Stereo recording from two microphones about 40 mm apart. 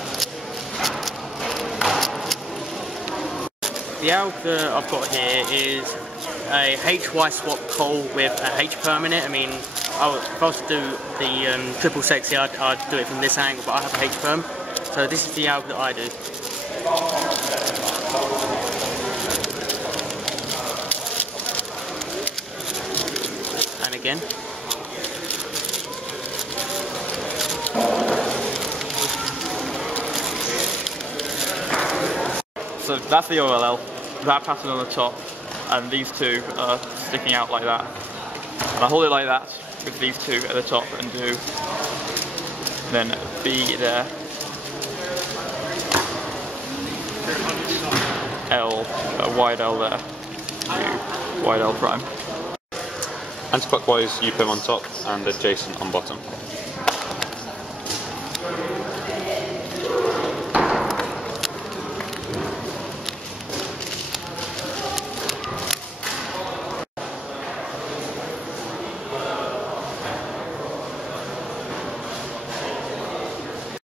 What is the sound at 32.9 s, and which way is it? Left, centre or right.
A man's voice, right.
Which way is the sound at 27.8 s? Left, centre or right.
Centre.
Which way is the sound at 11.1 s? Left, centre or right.
Right.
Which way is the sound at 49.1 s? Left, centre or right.
Right.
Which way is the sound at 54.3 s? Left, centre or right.
Left.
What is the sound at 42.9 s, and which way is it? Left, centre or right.
Speech, right.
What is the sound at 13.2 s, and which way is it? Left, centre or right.
Speech, right.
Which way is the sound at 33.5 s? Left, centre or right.
Right.